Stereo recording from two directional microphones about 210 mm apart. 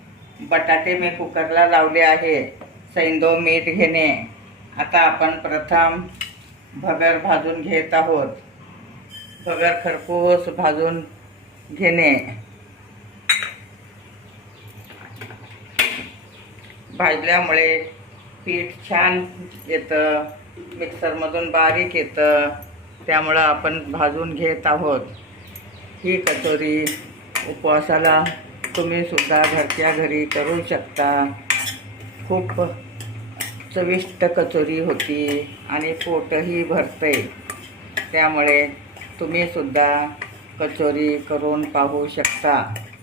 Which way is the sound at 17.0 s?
25° right (ahead or behind).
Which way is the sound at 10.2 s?
50° right (ahead or behind).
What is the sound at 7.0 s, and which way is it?
A man's voice, 65° right (ahead or behind).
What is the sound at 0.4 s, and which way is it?
A man's voice, 55° right (ahead or behind).